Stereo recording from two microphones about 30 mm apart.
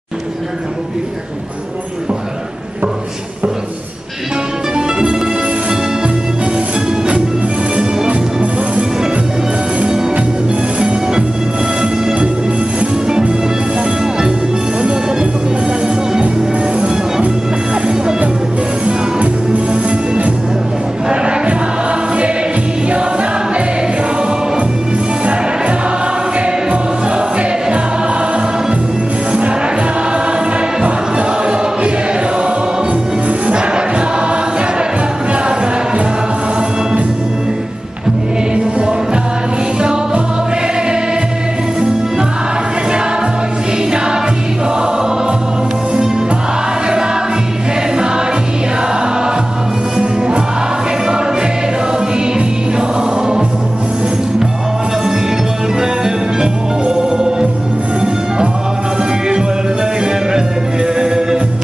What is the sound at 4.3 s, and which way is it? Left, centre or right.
Music, right.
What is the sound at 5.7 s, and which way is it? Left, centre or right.
Music, right.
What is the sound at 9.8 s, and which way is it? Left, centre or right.
Music, right.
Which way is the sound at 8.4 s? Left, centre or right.
Right.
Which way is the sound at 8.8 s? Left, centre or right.
Right.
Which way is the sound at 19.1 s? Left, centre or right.
Right.